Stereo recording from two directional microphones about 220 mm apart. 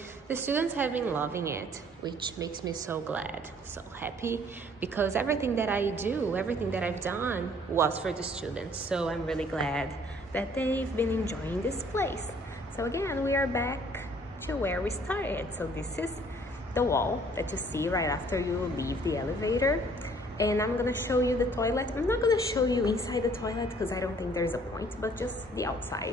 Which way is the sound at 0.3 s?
10° right (ahead or behind).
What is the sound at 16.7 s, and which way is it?
A woman's voice, 10° left (ahead or behind).